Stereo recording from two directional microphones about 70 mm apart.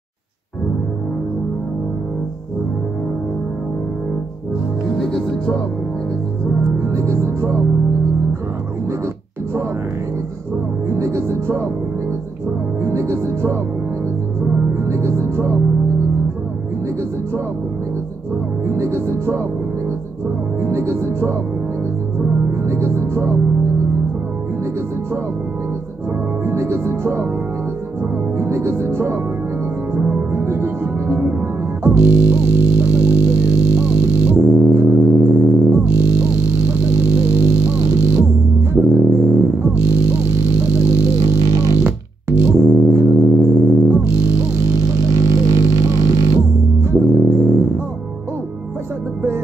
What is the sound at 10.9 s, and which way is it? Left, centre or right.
Music, right.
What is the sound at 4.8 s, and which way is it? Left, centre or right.
Music, centre.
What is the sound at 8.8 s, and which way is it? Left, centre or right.
Music, right.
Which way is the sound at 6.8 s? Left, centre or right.
Right.